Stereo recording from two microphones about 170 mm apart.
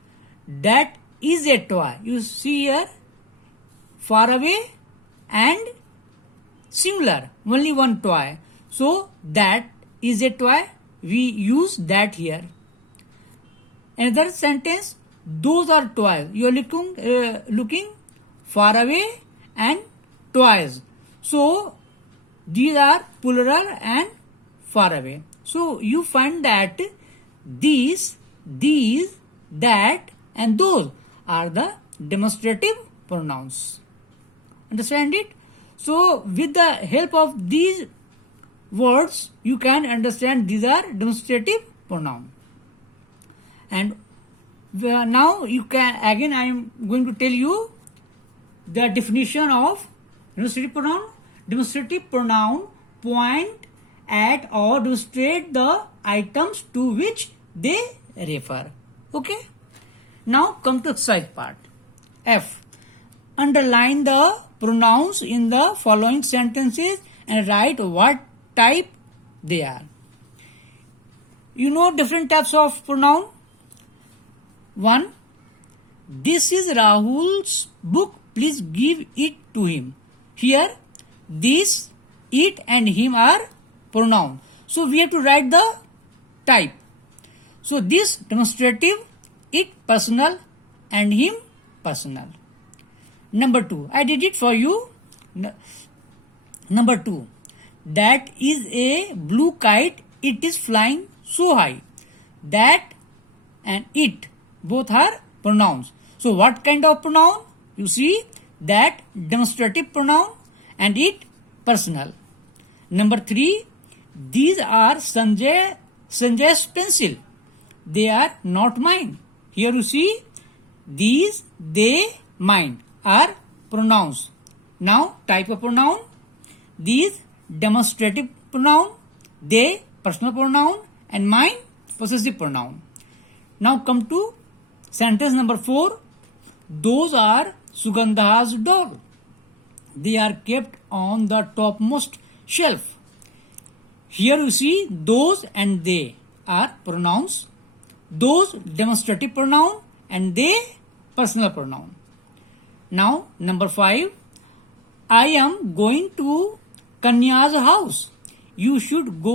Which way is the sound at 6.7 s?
45° left (ahead or behind).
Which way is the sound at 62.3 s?
45° left (ahead or behind).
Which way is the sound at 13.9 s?
40° left (ahead or behind).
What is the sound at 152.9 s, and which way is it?
Speech, 45° left (ahead or behind).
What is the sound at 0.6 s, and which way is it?
Speech, 40° left (ahead or behind).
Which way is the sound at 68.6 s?
45° left (ahead or behind).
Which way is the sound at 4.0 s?
40° left (ahead or behind).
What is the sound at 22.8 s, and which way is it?
A woman's voice, 40° left (ahead or behind).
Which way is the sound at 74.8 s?
45° left (ahead or behind).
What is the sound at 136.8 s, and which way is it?
Speech, 45° left (ahead or behind).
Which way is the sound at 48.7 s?
45° left (ahead or behind).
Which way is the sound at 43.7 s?
40° left (ahead or behind).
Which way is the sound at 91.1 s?
45° left (ahead or behind).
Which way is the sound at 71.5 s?
40° left (ahead or behind).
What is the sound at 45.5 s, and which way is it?
A woman's voice, 40° left (ahead or behind).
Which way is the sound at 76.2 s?
50° left (ahead or behind).